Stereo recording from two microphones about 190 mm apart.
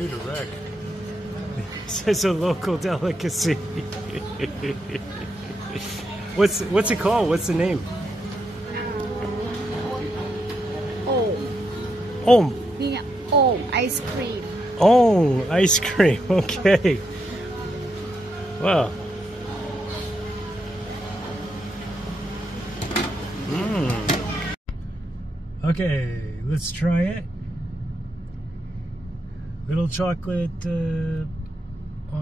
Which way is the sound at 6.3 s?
5° right (ahead or behind).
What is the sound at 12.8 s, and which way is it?
Music, 60° right (ahead or behind).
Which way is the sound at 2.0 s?
Centre (ahead or behind).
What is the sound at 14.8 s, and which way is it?
Speech, 5° left (ahead or behind).